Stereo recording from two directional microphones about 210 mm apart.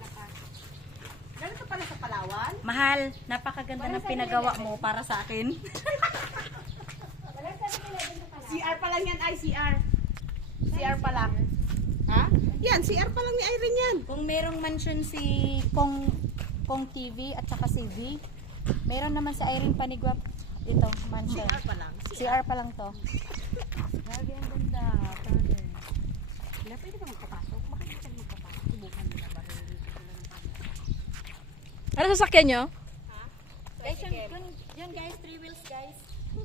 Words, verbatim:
Ganito pala sa Palawan? Mahal, napakaganda ng pinagawa mo para sa akin. C R pa lang yan ay C R. C R pa lang. Ha? Yan, C R pa lang ni Irene yan. Kung merong mansion si Kong Kong T V at saka si V, meron naman si Irene Panigwap ito, mansion. C R pa lang. C R pa lang to. Grabe ang ganda. Wala, pwede ba magpapasok? Bakit hindi ka magpapasok? Subukan nila ba rin dito sila ng pamilya? Ano sasakyan nyo? Ha? Guys, yun, yun guys, three wheels guys.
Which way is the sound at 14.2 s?
40° left (ahead or behind).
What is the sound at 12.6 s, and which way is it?
Speech, 55° right (ahead or behind).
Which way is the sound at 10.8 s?
5° right (ahead or behind).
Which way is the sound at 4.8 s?
25° right (ahead or behind).